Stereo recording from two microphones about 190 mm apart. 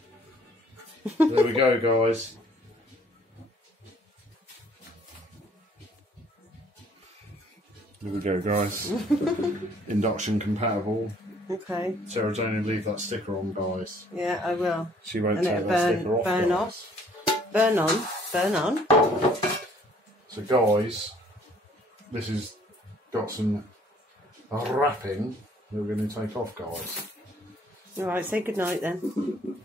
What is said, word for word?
There we go, guys. There we go, guys. Induction compatible. Okay. Sarah, don't even leave that sticker on, guys. Yeah, I will. She won't and take that burn, sticker off. Burn guys. off. Burn on. Burn on. So, guys, this has got some wrapping that we're going to take off, guys. All right, say goodnight then.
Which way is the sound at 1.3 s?
30° right (ahead or behind).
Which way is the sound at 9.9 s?
40° right (ahead or behind).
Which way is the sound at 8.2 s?
40° right (ahead or behind).